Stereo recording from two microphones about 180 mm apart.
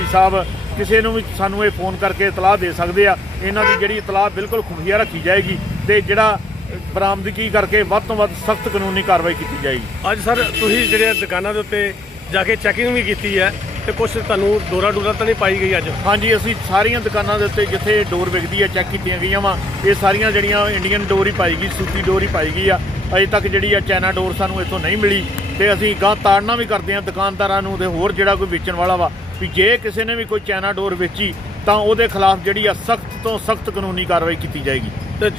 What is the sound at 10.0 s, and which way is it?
Speech, centre (ahead or behind).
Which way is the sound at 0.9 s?
25° right (ahead or behind).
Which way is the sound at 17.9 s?
25° right (ahead or behind).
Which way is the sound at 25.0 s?
25° right (ahead or behind).